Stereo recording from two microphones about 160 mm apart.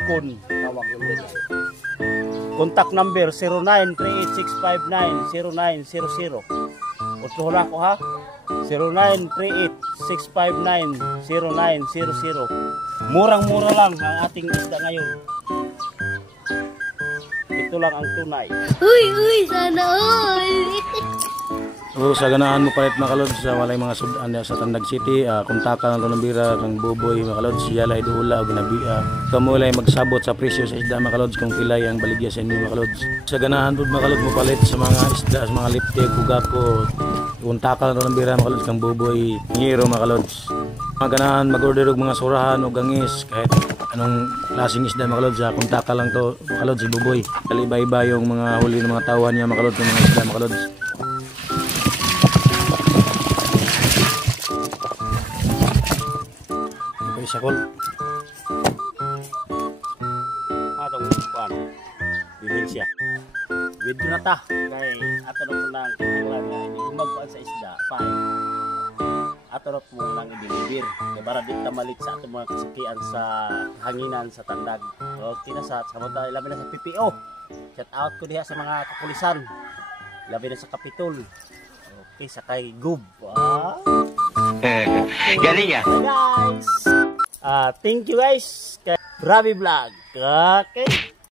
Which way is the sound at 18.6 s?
Centre (ahead or behind).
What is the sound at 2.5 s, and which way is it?
Speech, 25° right (ahead or behind).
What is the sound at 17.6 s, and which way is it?
Speech, 25° right (ahead or behind).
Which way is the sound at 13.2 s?
40° right (ahead or behind).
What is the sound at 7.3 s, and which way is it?
Speech, 25° right (ahead or behind).